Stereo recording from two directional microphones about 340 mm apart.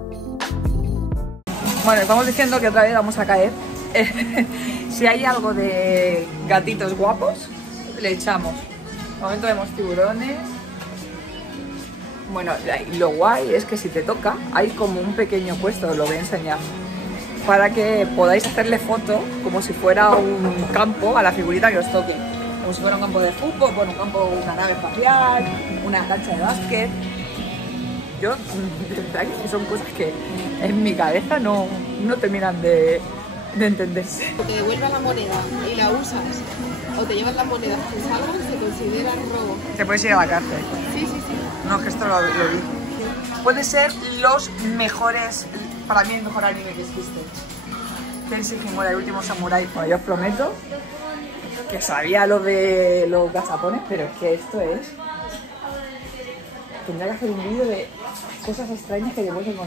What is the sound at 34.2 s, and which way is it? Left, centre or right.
Speech, centre.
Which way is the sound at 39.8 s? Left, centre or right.
Centre.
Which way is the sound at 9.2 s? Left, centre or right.
Centre.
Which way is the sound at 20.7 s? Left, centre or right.
Centre.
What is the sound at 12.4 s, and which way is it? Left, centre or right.
A woman's voice, centre.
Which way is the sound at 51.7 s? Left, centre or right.
Centre.